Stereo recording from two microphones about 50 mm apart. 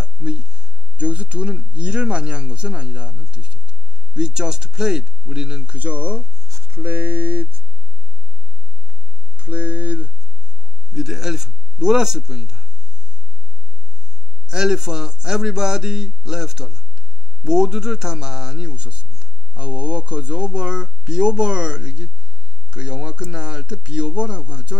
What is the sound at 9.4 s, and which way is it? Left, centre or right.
Speech, right.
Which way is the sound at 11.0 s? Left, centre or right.
Centre.